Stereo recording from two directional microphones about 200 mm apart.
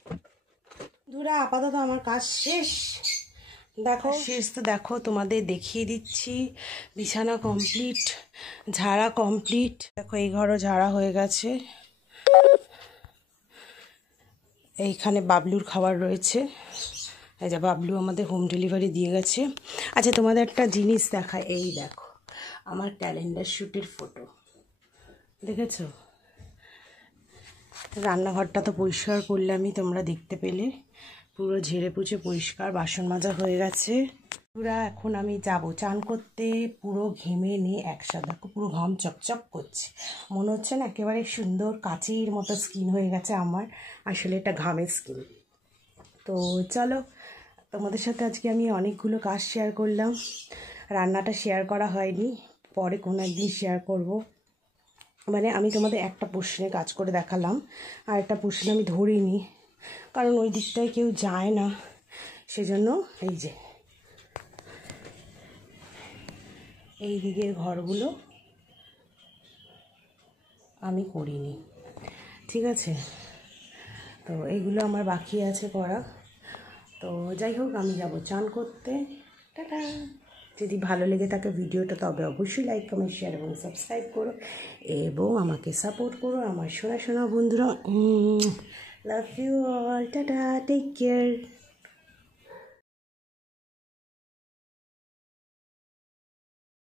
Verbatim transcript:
বন্ধুরা আপাতত আমার কাজ শেষ, দেখো শেষ তো দেখো তোমাদের দেখিয়ে দিচ্ছি। বিছানা কমপ্লিট, ঝাড়া কমপ্লিট, দেখো এই ঘরও ঝাড়া হয়ে গেছে। এইখানে বাবলুর খাবার রয়েছে, এই যে বাবলু আমাদের হোম ডেলিভারি দিয়ে গেছে। আচ্ছা তোমাদের একটা জিনিস দেখায়, এই দেখো আমার ক্যালেন্ডার শ্যুটের ফটো, দেখেছো? রান্নাঘরটা তো পরিষ্কার করলামই, তোমরা দেখতে পেলে পুরো ঝেড়ে পুছে পরিষ্কার, বাসন মাজা হয়ে গেছে পুরা। এখন আমি যাব চান করতে, পুরো ঘেমে নিয়ে একসাথে, দেখো পুরো ঘাম চকচক করছে, মনে হচ্ছে না একেবারে সুন্দর কাচের মতো স্কিন হয়ে গেছে আমার, আসলে এটা ঘামের স্কিন। তো চলো তোমাদের সাথে আজকে আমি অনেকগুলো কাজ শেয়ার করলাম, রান্নাটা শেয়ার করা হয়নি, পরে কোনো একদিন শেয়ার করব। মানে আমি তোমাদের একটা পোর্শনে কাজ করে দেখালাম, আর একটা পোর্শনে আমি ধরিনি, কারণ ওই দিকটায় কেউ যায় না, সেজন্য এই যে এই দিকের ঘরগুলো আমি করিনি, ঠিক আছে? তো এইগুলো আমার বাকি আছে করা। তো যাই হোক আমি যাব চান করতে, টাটা। যদি ভালো লেগে থাকে ভিডিওটা তবে অবশ্যই লাইক কমেন্ট শেয়ার এবং সাবস্ক্রাইব করো এবং আমাকে সাপোর্ট করো আমার সোনা সোনা বন্ধুরা। Love you all, tata, take care.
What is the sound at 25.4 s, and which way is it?
Speech, 10° left (ahead or behind).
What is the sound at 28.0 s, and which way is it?
Speech, 5° right (ahead or behind).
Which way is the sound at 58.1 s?
15° right (ahead or behind).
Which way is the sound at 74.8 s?
15° right (ahead or behind).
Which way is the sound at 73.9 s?
10° right (ahead or behind).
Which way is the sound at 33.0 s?
10° right (ahead or behind).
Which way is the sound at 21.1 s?
15° left (ahead or behind).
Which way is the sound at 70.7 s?
5° right (ahead or behind).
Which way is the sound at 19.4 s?
Centre (ahead or behind).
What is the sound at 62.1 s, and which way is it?
Speech, 15° right (ahead or behind).